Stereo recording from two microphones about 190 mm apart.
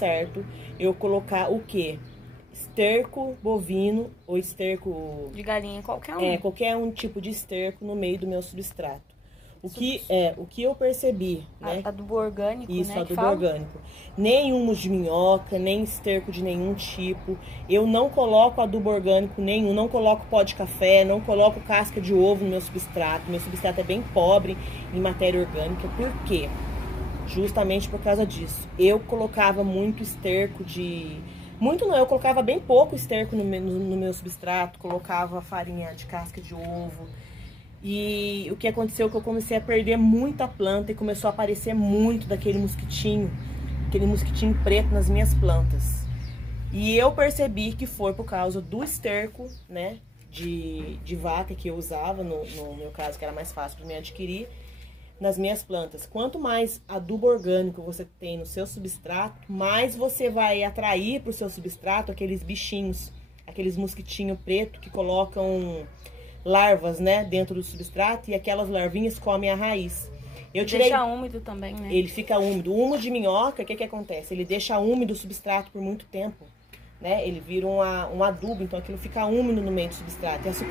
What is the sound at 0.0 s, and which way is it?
Speech, 40° right (ahead or behind).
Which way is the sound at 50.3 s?
35° right (ahead or behind).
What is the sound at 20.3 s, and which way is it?
A woman's voice, 40° right (ahead or behind).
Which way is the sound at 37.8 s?
25° right (ahead or behind).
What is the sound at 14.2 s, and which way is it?
Speech, 40° right (ahead or behind).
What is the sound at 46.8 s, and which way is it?
Speech, 25° right (ahead or behind).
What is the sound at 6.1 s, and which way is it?
Speech, 35° right (ahead or behind).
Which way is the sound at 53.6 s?
35° right (ahead or behind).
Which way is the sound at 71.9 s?
40° right (ahead or behind).